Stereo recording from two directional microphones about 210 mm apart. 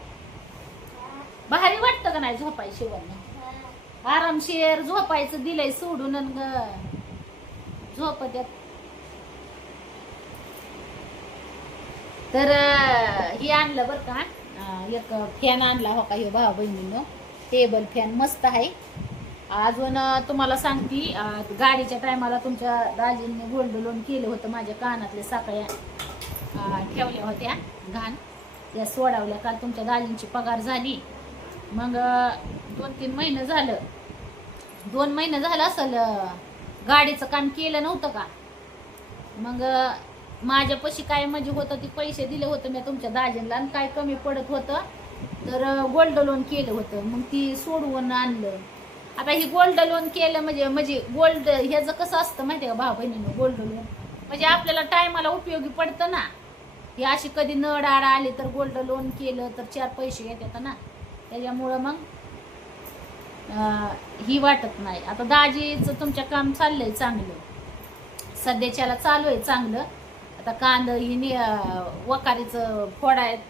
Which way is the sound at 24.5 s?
Centre (ahead or behind).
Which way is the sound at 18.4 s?
40° left (ahead or behind).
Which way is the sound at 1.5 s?
10° left (ahead or behind).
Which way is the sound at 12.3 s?
Centre (ahead or behind).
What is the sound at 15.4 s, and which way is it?
A woman's voice, 25° left (ahead or behind).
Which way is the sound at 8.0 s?
5° left (ahead or behind).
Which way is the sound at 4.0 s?
Centre (ahead or behind).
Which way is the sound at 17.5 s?
40° left (ahead or behind).